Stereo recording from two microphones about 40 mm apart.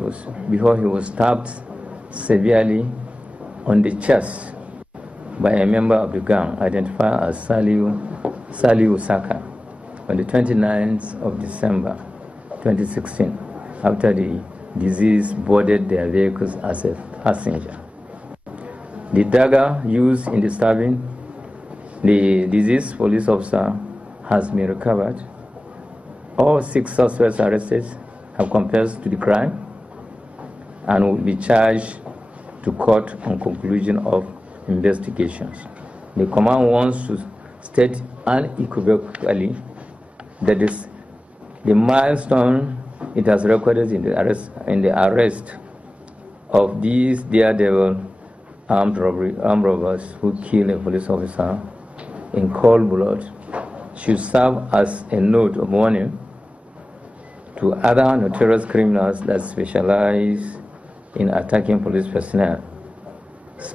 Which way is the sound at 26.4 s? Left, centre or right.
Right.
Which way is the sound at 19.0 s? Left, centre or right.
Right.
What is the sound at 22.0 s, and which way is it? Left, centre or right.
Speech, right.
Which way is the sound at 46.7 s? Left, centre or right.
Right.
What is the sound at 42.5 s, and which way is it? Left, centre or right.
A man's voice, right.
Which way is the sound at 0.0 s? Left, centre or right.
Right.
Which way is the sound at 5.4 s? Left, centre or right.
Right.